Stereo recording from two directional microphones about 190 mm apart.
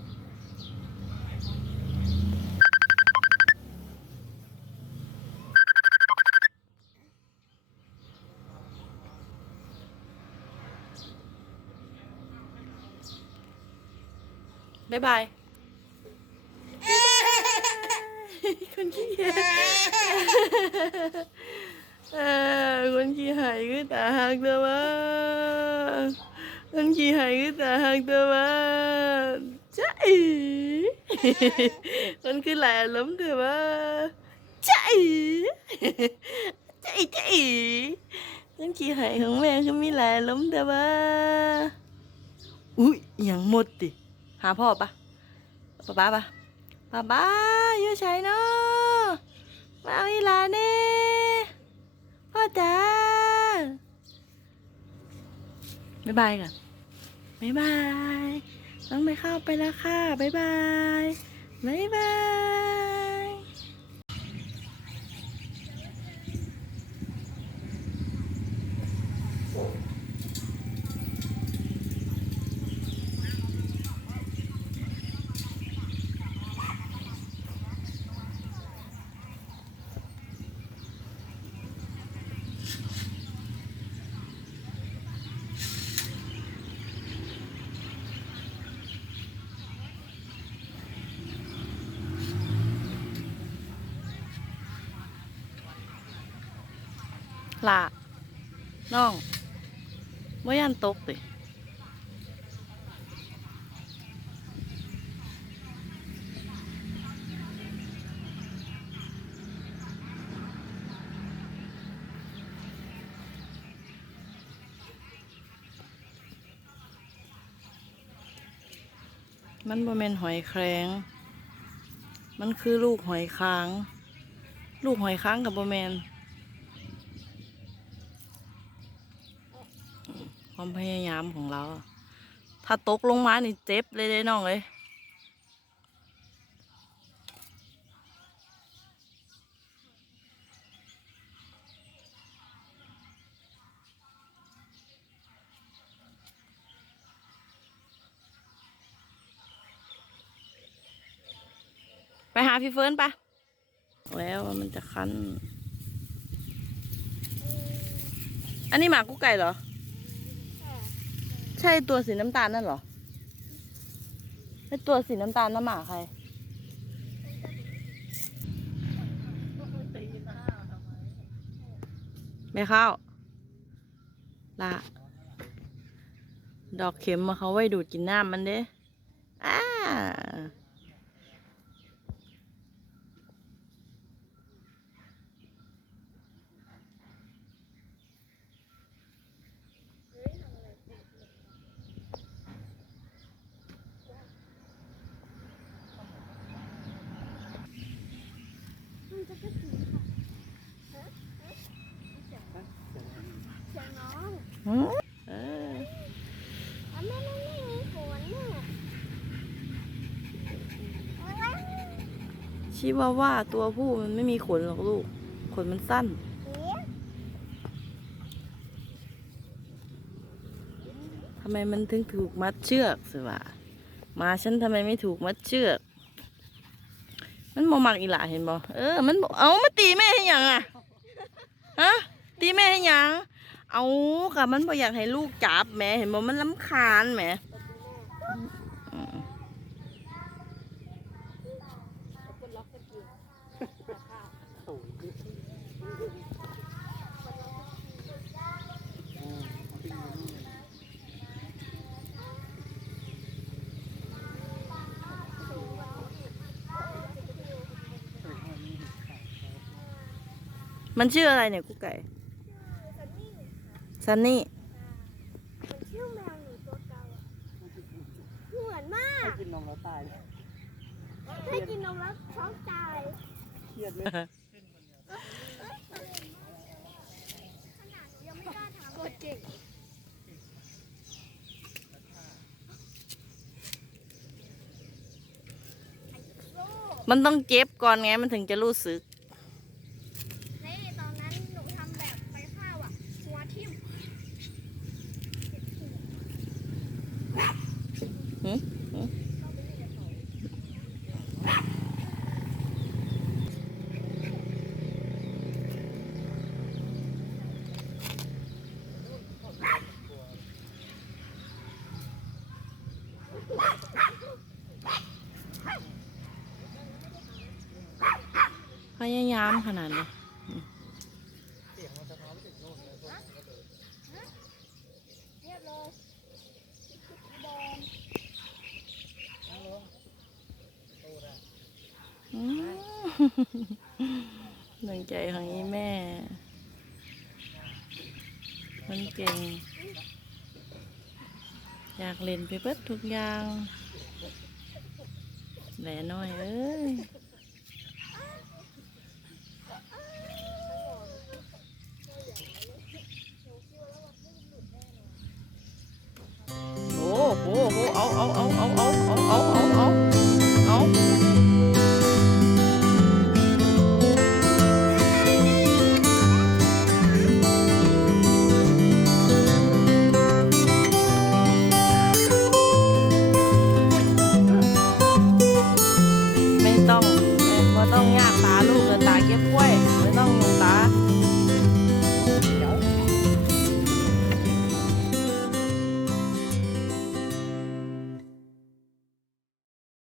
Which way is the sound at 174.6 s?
5° right (ahead or behind).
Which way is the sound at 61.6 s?
10° left (ahead or behind).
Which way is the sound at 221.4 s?
15° right (ahead or behind).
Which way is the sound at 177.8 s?
10° right (ahead or behind).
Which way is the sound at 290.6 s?
60° right (ahead or behind).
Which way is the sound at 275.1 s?
Centre (ahead or behind).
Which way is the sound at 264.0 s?
15° right (ahead or behind).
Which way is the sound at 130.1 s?
5° right (ahead or behind).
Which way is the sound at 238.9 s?
Centre (ahead or behind).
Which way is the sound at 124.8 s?
5° right (ahead or behind).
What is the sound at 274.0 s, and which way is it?
Speech, 5° right (ahead or behind).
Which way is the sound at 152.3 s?
5° left (ahead or behind).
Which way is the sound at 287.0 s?
5° right (ahead or behind).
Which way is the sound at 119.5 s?
Centre (ahead or behind).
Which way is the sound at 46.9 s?
10° left (ahead or behind).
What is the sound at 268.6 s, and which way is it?
Children playing, 25° right (ahead or behind).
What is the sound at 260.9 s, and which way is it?
Speech, 5° right (ahead or behind).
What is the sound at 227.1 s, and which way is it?
Speech, 10° right (ahead or behind).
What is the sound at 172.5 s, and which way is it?
Speech, centre (ahead or behind).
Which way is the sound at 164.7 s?
5° right (ahead or behind).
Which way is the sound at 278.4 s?
50° right (ahead or behind).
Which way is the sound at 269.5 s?
35° right (ahead or behind).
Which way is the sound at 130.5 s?
Centre (ahead or behind).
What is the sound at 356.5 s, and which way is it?
Music, centre (ahead or behind).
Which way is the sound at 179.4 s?
10° right (ahead or behind).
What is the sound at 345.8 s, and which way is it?
Speech, 5° right (ahead or behind).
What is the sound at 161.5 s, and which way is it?
Speech, 15° right (ahead or behind).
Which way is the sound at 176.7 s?
Centre (ahead or behind).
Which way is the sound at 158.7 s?
5° right (ahead or behind).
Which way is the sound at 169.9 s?
20° right (ahead or behind).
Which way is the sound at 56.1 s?
10° left (ahead or behind).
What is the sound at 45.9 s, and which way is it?
Speech, 15° left (ahead or behind).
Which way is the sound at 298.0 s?
35° right (ahead or behind).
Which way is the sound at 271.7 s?
25° right (ahead or behind).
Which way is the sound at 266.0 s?
20° right (ahead or behind).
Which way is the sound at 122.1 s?
5° right (ahead or behind).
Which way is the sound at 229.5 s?
10° right (ahead or behind).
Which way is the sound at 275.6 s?
5° right (ahead or behind).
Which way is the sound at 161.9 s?
Centre (ahead or behind).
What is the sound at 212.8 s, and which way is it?
Speech, centre (ahead or behind).